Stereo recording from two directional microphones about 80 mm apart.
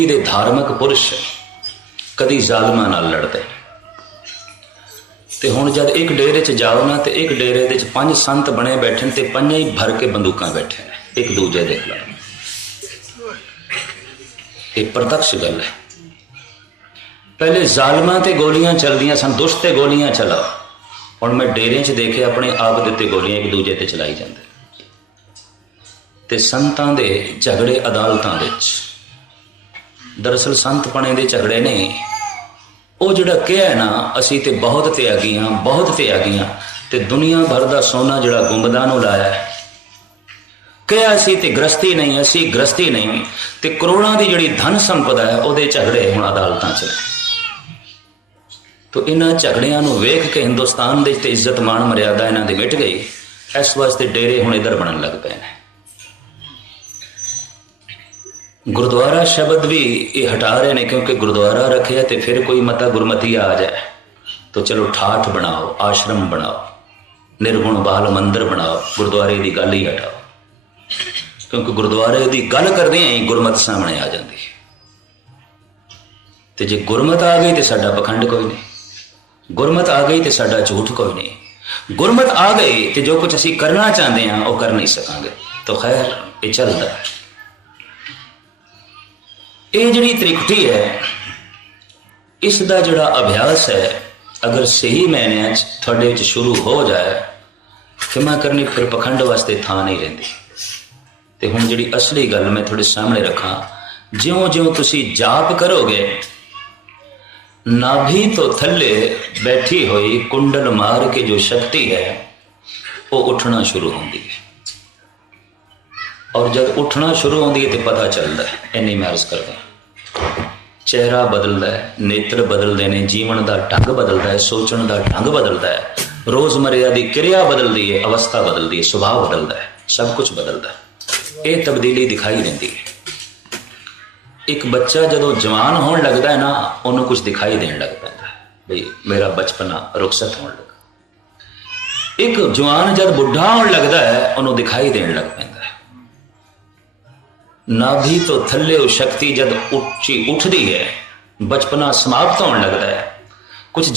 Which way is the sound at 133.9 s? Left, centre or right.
Centre.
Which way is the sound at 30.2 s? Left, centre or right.
Left.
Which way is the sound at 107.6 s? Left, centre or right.
Centre.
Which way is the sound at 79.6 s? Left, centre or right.
Centre.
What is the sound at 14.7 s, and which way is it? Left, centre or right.
A man's voice, centre.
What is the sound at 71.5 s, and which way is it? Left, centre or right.
Speech, centre.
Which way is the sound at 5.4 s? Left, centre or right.
Centre.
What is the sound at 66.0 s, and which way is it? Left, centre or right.
Speech, left.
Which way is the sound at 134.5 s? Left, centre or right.
Left.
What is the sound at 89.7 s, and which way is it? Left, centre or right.
Speech, centre.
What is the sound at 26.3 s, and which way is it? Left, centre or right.
Speech, centre.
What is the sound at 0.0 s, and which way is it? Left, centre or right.
A man's voice, left.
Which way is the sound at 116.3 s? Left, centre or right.
Centre.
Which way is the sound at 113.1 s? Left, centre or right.
Centre.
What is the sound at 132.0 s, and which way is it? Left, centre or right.
Speech, left.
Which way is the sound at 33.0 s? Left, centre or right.
Left.